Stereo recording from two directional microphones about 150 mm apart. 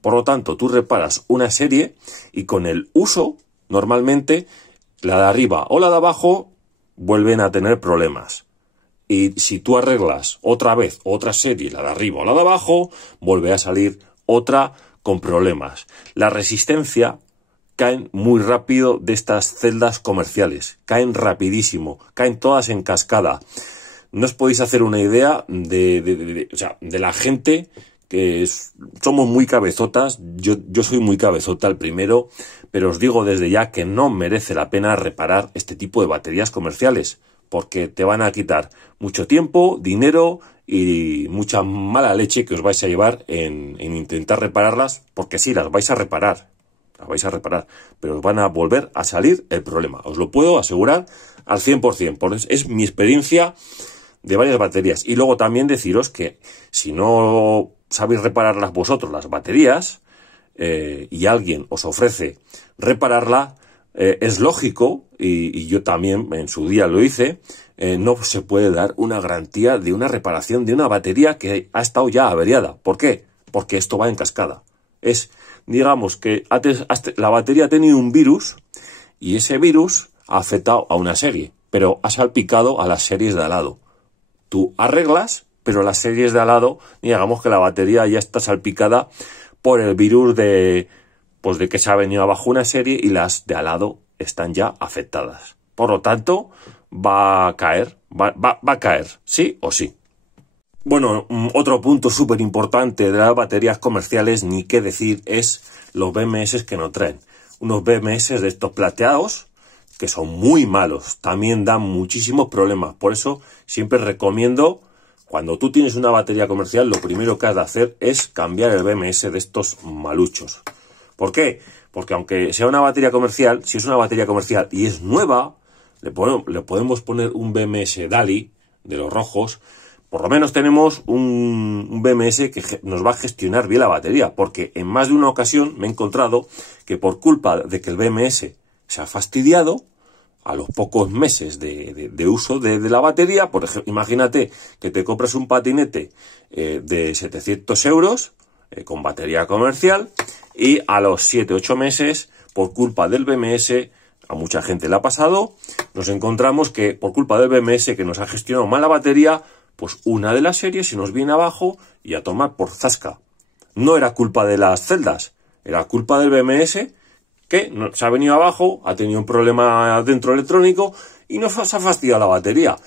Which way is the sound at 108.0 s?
20° right (ahead or behind).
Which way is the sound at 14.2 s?
5° right (ahead or behind).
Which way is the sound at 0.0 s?
25° right (ahead or behind).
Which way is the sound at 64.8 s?
20° right (ahead or behind).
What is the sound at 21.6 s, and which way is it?
Speech, 20° right (ahead or behind).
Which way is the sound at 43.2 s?
30° right (ahead or behind).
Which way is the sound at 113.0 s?
20° right (ahead or behind).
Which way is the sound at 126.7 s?
30° right (ahead or behind).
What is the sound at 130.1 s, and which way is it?
Speech, 15° right (ahead or behind).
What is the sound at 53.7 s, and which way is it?
Speech, 25° right (ahead or behind).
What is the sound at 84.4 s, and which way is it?
Speech, 35° right (ahead or behind).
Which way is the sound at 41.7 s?
40° right (ahead or behind).